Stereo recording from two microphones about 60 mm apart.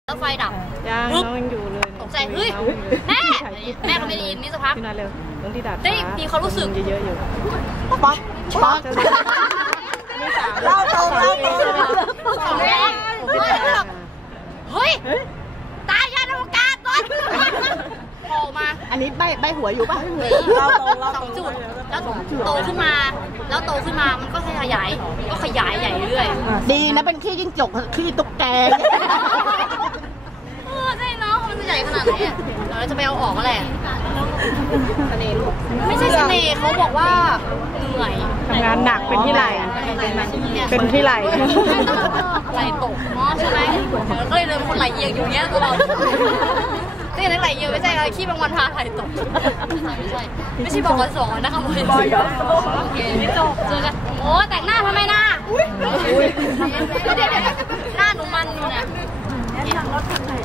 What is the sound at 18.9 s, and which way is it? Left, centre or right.
Speech, right.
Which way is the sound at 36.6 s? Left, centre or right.
Left.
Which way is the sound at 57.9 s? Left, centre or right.
Centre.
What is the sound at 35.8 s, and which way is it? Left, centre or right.
Speech, centre.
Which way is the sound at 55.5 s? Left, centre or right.
Left.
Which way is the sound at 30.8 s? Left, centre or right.
Centre.